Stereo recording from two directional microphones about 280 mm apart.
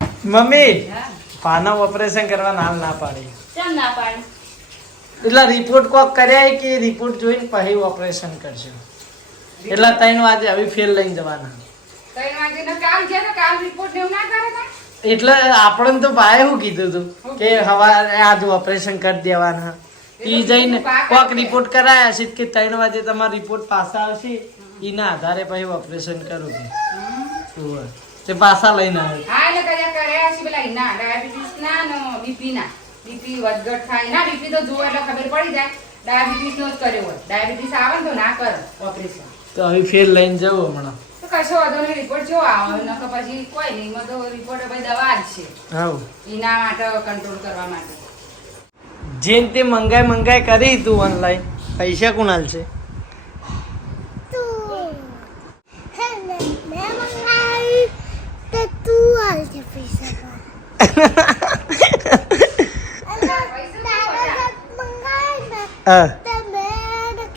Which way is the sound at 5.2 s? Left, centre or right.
Centre.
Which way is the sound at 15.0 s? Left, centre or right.
Centre.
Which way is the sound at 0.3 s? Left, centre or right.
Centre.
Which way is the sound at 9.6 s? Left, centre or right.
Centre.